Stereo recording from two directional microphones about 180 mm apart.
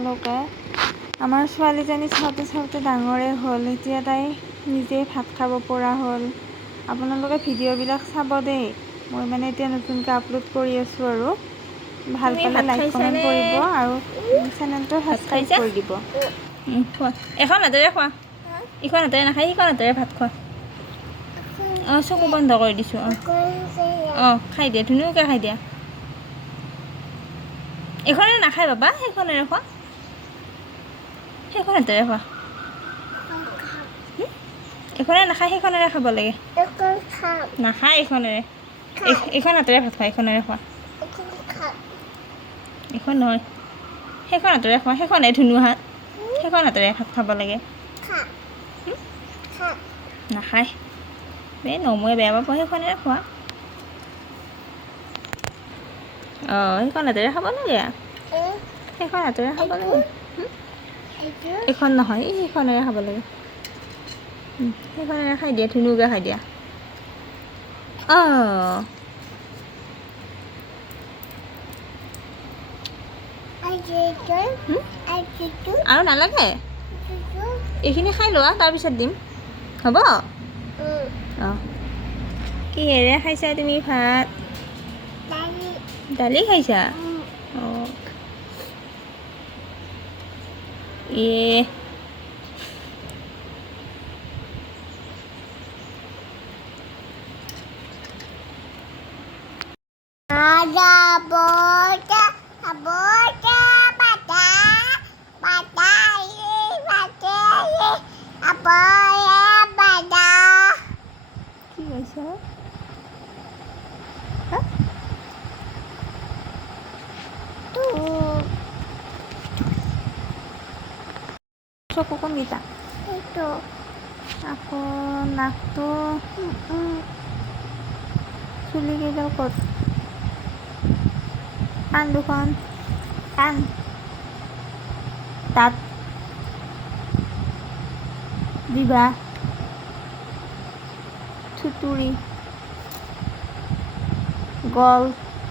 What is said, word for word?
তেওঁলোকে আমাৰ ছোৱালীজনী চাওঁতে চাওঁতে ডাঙৰেই হ'ল, এতিয়া তাই নিজেই ভাত খাব পৰা হ'ল। আপোনালোকে ভিডিঅ'বিলাক চাব দেই, মই মানে এতিয়া নতুনকৈ আপলোড কৰি আছোঁ আৰু ভাল পালে লাইক কমেণ্ট কৰিব আৰু চেনেলটো সাবস্ক্ৰাইব কৰি দিব। খোৱা এখন হাতেৰে খোৱা, ইখন হাতেৰে নাখায়, সিখন হাতেৰে ভাত খোৱা। অঁ চকু বন্ধ কৰি দিছোঁ। অঁ অঁ খাই দিয়া, ধুনীয়াকৈ খাই দিয়া। এইখনেৰে নাখায় বাবা, সেইখনেৰে খোৱা, সেইখন হাতেৰে খোৱা। এইখনেৰে নাখায়, সেইখনেৰে খাব লাগে। নাখায় এইখনেৰে, এইখন হাতেৰে ভাত খোৱা, এইখনেৰে খোৱা। এইখন নহয়, সেইখন হাতেৰে খোৱা, সেইখনে ধুনু হাত, সেইখন হাতেৰে ভাত খাব লাগে। নাখায় এই নময়ে বেয়া পাব, সেইখনেৰে খোৱা। অঁ সেইখন হাতেৰে খাব লাগে, সেইখন হাতেৰে খাব লাগে। এইখন নহয়, সেইখনেৰে খাব লাগে। সেইখনেৰে খাই দিয়া, ধুনুকৈ খাই দিয়া। অঁ আৰু নালাগে, এইখিনি খাই লোৱা, তাৰপিছত দিম, হ'ব? অঁ কিহেৰে খাইছা তুমি ভাত? দালি খাইছা? অঁ এ কি কৈছা? চকু কোনকেইটা? এইটো আকৌ নাকটো, চুলিকেইডাল ক'ত? কাণ দুখন, কাণ, দাঁত, জিভা, থুতুৰি, গল,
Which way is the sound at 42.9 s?
35° left (ahead or behind).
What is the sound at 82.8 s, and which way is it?
Speech, 15° left (ahead or behind).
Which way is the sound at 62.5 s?
25° left (ahead or behind).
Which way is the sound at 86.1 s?
25° left (ahead or behind).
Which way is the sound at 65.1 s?
20° left (ahead or behind).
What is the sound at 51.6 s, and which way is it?
A woman's voice, 40° left (ahead or behind).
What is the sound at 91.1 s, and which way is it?
Speech, 30° left (ahead or behind).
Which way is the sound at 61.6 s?
20° left (ahead or behind).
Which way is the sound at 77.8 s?
30° left (ahead or behind).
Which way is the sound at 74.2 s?
35° left (ahead or behind).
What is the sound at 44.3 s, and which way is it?
A woman's voice, 35° left (ahead or behind).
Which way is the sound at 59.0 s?
10° left (ahead or behind).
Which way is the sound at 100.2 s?
10° left (ahead or behind).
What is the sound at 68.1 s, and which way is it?
Speech, 20° left (ahead or behind).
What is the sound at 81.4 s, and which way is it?
Speech, 20° left (ahead or behind).